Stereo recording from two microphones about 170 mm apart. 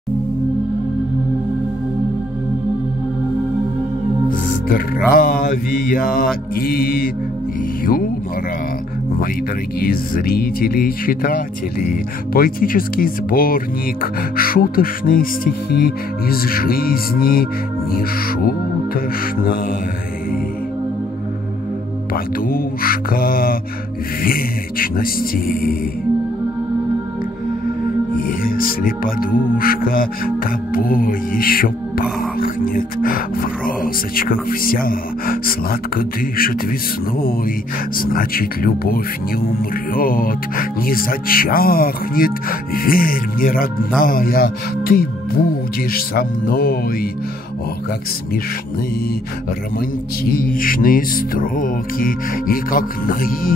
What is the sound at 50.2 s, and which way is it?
Music, 60° left (ahead or behind).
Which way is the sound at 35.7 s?
60° left (ahead or behind).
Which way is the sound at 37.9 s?
55° left (ahead or behind).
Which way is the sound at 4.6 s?
60° left (ahead or behind).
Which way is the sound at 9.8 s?
60° left (ahead or behind).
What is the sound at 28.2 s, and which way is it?
Speech, 55° left (ahead or behind).